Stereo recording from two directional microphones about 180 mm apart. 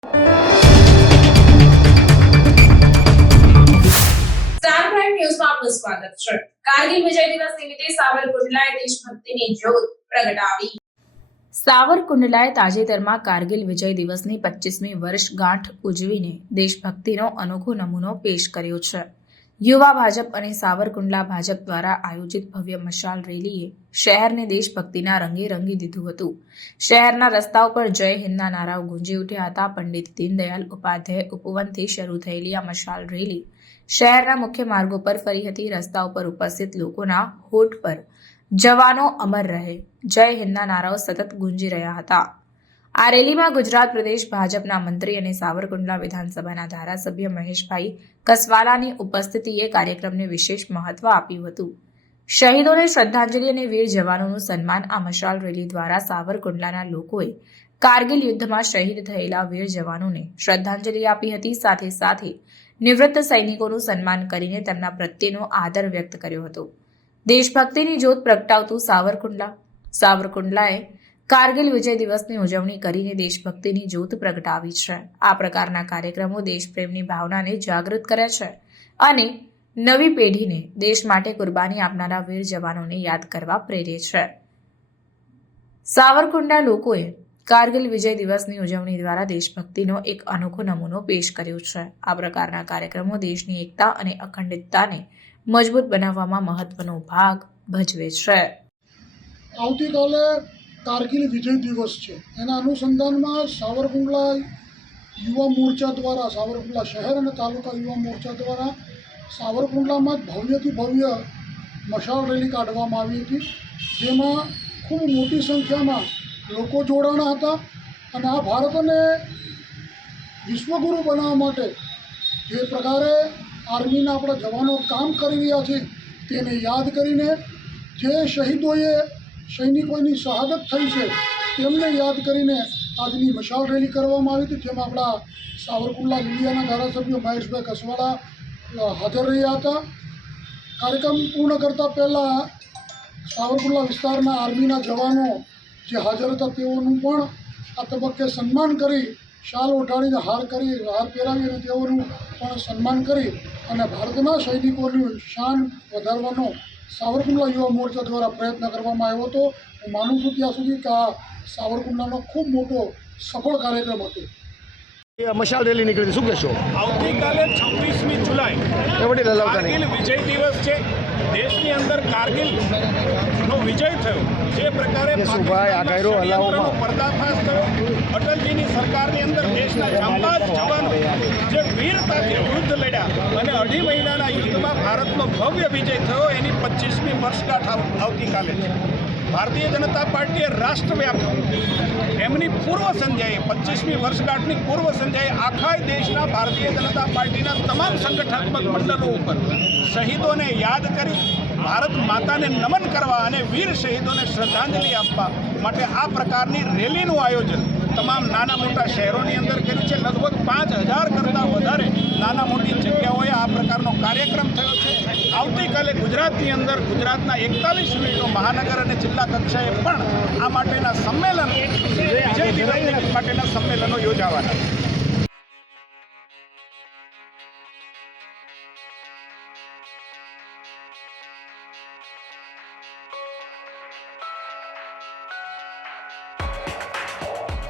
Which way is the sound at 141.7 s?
Centre (ahead or behind).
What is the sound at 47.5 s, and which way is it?
A woman's voice, 20° left (ahead or behind).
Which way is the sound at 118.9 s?
Centre (ahead or behind).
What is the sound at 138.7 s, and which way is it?
A man's voice, centre (ahead or behind).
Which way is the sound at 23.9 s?
20° left (ahead or behind).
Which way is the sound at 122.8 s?
Centre (ahead or behind).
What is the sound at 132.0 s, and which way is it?
A man's voice, 5° left (ahead or behind).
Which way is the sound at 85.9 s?
15° left (ahead or behind).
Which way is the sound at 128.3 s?
Centre (ahead or behind).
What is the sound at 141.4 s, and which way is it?
Speech, 15° right (ahead or behind).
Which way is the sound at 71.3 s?
20° left (ahead or behind).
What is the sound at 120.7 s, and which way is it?
A man's voice, 5° left (ahead or behind).